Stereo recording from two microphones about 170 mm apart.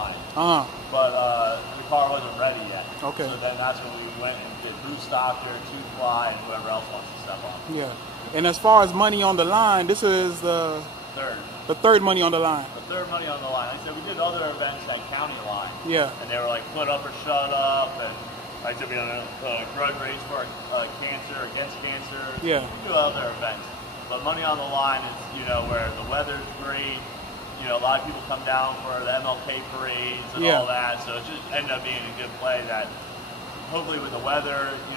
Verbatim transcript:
Uh-huh. But uh, the car wasn't ready yet. Okay. So then that's when we went and did Bruce Stocker, Two Fly, and whoever else wants to step on. Yeah. And as far as money on the line, this is the third. The third money on the line. The third money on the line. Like I said, we did other events like County Line. Yeah. And they were like put up or shut up, and like I said, we had a uh, drug race for uh, cancer, against cancer. Yeah. We do other events. But money on the line is, you know, where the weather's great. You know, a lot of people come down for the M L K parades and yeah. all that. So it just ended up being a good play that hopefully with the weather, you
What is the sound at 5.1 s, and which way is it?
Speech, 20° left (ahead or behind).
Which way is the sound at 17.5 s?
15° left (ahead or behind).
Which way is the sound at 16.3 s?
15° left (ahead or behind).